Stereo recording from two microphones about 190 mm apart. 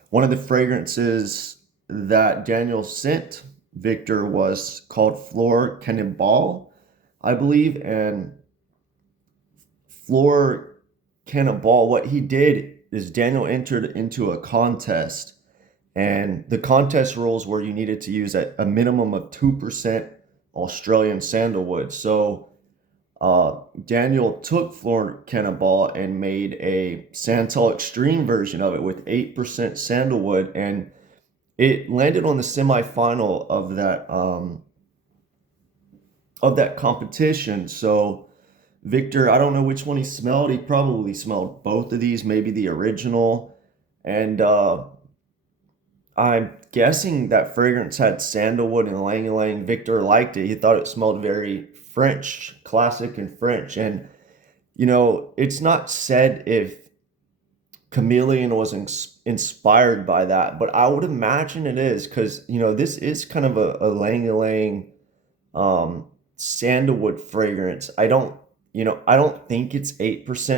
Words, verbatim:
One of the fragrances that Daniel sent Victor was called Fleur Cannibal, I believe. And Fleur Cannibal, what he did is Daniel entered into a contest, and the contest rules were you needed to use a, a minimum of two percent Australian sandalwood. So uh, Daniel took Fleur Cannibal and made a Santal Extreme version of it with eight percent sandalwood, and it landed on the semifinal of that um, of that competition. So Victor, I don't know which one he smelled. He probably smelled both of these, maybe the original. And uh, I'm guessing that fragrance had sandalwood and ylang ylang. Victor liked it. He thought it smelled very French, classic and French. And, you know, it's not said if Chameleon was ins- inspired by that, but I would imagine it is, because, you know, this is kind of a, a ylang ylang um, sandalwood fragrance. I don't, you know, I don't think it's eight percent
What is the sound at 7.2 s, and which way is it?
Speech, 45° right (ahead or behind).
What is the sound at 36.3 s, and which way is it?
Speech, 40° right (ahead or behind).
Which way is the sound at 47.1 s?
50° right (ahead or behind).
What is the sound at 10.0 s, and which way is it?
Speech, 45° right (ahead or behind).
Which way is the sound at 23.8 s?
50° right (ahead or behind).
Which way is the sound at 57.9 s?
40° right (ahead or behind).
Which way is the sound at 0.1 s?
45° right (ahead or behind).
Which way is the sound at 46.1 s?
40° right (ahead or behind).